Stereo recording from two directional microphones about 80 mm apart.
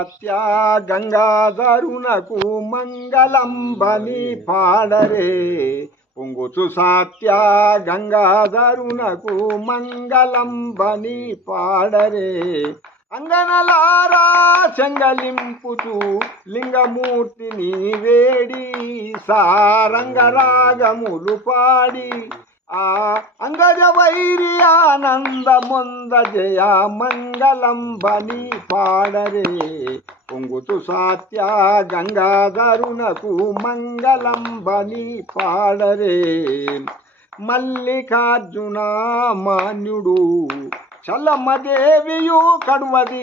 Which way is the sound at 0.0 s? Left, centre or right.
Left.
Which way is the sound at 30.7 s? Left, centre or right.
Left.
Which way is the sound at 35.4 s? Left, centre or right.
Left.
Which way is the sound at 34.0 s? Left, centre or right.
Left.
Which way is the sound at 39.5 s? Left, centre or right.
Centre.